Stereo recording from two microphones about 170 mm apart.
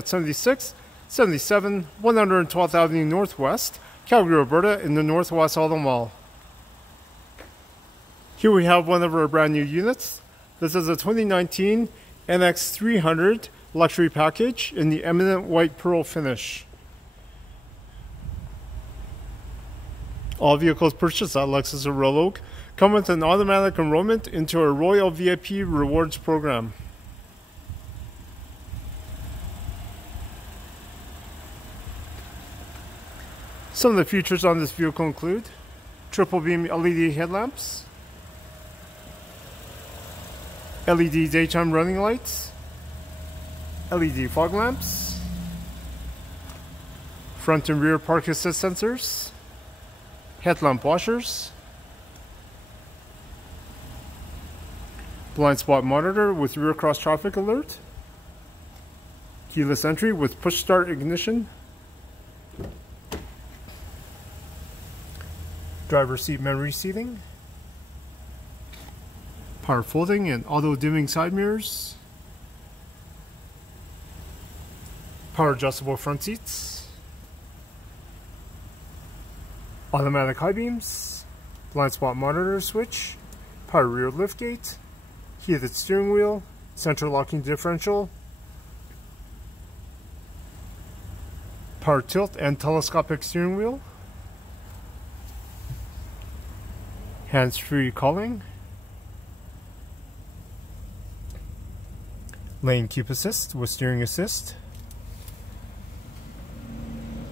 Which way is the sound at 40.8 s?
Centre (ahead or behind).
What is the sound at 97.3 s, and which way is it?
Speech, 10° left (ahead or behind).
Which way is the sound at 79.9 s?
10° left (ahead or behind).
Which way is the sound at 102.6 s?
15° left (ahead or behind).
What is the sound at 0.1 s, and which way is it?
A man's voice, 5° left (ahead or behind).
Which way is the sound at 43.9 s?
15° left (ahead or behind).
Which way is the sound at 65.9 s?
15° left (ahead or behind).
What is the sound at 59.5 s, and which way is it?
Speech, 15° left (ahead or behind).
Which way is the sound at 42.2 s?
30° left (ahead or behind).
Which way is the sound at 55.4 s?
Centre (ahead or behind).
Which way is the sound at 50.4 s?
Centre (ahead or behind).